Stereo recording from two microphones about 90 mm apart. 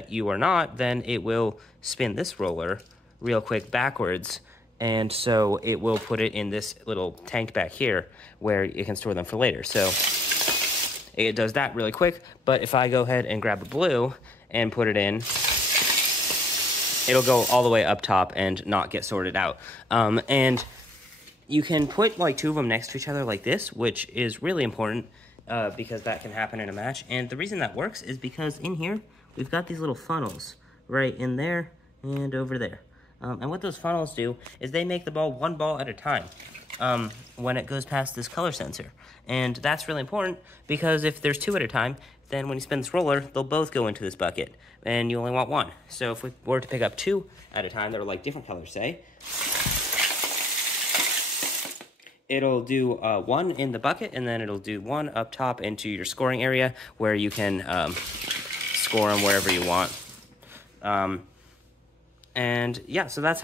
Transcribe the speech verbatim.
you are not, then it will spin this roller real quick backwards, and so it will put it in this little tank back here where you can store them for later. So it does that really quick, but if I go ahead and grab a blue and put it in, it'll go all the way up top and not get sorted out. Um, and you can put like two of them next to each other like this, which is really important uh, because that can happen in a match. And the reason that works is because in here, we've got these little funnels right in there and over there. Um, and what those funnels do is they make the ball one ball at a time um, when it goes past this color sensor. And that's really important because if there's two at a time, then when you spin this roller, they'll both go into this bucket, and you only want one. So if we were to pick up two at a time that are like different colors, say, it'll do uh, one in the bucket, and then it'll do one up top into your scoring area where you can um, score them wherever you want. Um, and yeah, so that's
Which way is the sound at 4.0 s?
20° left (ahead or behind).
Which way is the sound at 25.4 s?
25° left (ahead or behind).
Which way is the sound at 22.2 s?
35° right (ahead or behind).